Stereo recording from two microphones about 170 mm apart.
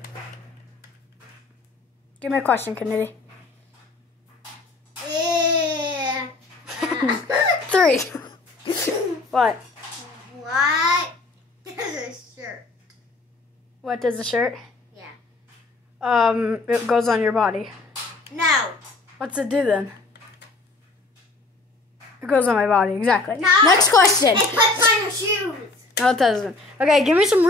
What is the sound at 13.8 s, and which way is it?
Speech, 5° left (ahead or behind).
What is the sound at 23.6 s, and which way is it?
A woman's voice, 20° left (ahead or behind).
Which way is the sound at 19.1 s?
5° right (ahead or behind).